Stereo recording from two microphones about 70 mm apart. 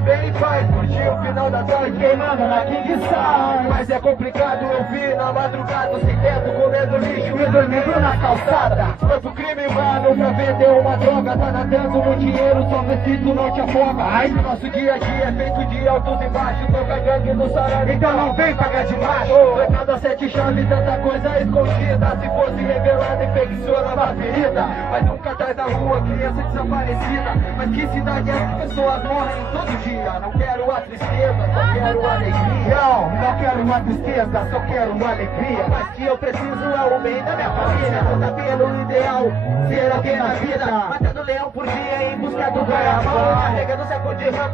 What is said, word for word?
Vem, vai curtir o final da tarde queimando na Kingstar. Mas é complicado eu vir na madrugada sem teto, comendo lixo e dormindo na calçada. Quanto crime, mano, pra vender uma droga, tá nadando no dinheiro, só preciso não te afoga. Ai, nosso dia a dia é feito de altos e baixos, toca gangue no sarau, então não vem pagar de macho. Foi cada sete chaves, tanta coisa escondida, se fosse revelada, infeccionava a ferida. Mas nunca traz na rua, criança desaparecida. Mas que cidade é que pessoas morrem todo dia? Não quero a tristeza, só quero alegria. Não, não quero uma tristeza, só quero uma alegria. Mas que eu preciso é o bem da minha família. Luta pelo ideal, ser alguém na vida. Matando leão por dia em busca do ganha-pão. Carregando saco de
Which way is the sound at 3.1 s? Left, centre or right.
Left.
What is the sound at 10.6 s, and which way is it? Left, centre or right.
Music, centre.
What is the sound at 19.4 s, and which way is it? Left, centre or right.
Music, left.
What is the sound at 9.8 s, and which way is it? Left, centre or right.
Speech, centre.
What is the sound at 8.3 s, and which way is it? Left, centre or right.
Music, left.